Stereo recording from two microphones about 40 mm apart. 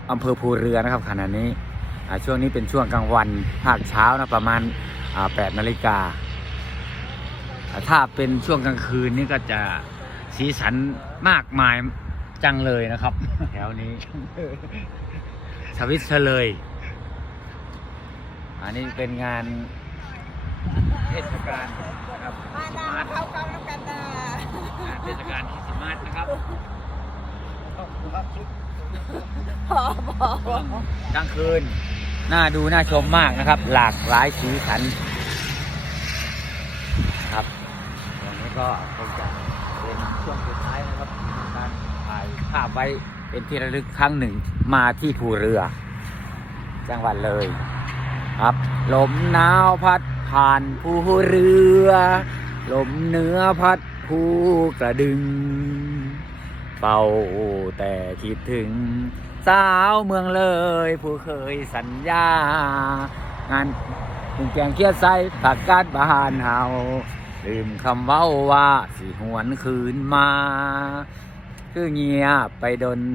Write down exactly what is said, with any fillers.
อำเภอภูเรือนะครับขณะนี้ช่วงนี้เป็นช่วงกลางวันภาคเช้านะประมาณแปดนาฬิกาถ้าเป็นช่วงกลางคืนนี่ก็จะสีสันมากมายจังเลยนะครับแถวนี้สวิตเซอร์เลยอันนี้เป็นงานเทศกาลนะครับมาเข้าเก้าน้ำกันนะเทศกาลที่สิมาร์ทนะครับกลางคืนน่าดูน่าชมมากนะครับหลากหลายสีสันครับวันนี้ก็คงจะเป็นช่วงสุดท้ายนะครับการถ่ายภาพไว้เป็นที่ระลึกครั้งหนึ่งมาที่ภูเรือจังหวัดเลยครับลมหนาวพัดผ่านภูเรือลมเหนือพัดภูกระดึงเป่าแต่คิดถึงสาวเมืองเลยผู้เคยสัญญางานถึงแกงเคี้ยวไส้ผักกาดบานเฮาลืมคำเว้าว่าสิหวนคืนมาคือเงียบไปดน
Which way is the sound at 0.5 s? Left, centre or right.
Right.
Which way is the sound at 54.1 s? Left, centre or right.
Right.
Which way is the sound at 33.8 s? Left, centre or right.
Right.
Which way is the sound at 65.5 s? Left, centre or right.
Right.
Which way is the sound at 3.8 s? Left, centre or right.
Right.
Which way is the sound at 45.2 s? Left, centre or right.
Right.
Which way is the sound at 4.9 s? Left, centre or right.
Right.